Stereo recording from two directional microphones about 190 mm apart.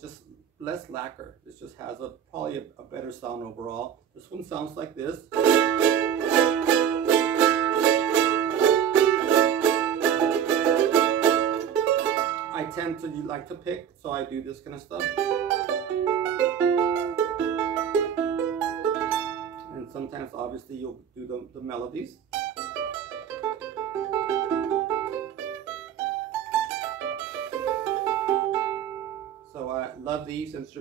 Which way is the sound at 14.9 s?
5° right (ahead or behind).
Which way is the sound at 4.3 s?
15° right (ahead or behind).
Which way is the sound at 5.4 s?
5° right (ahead or behind).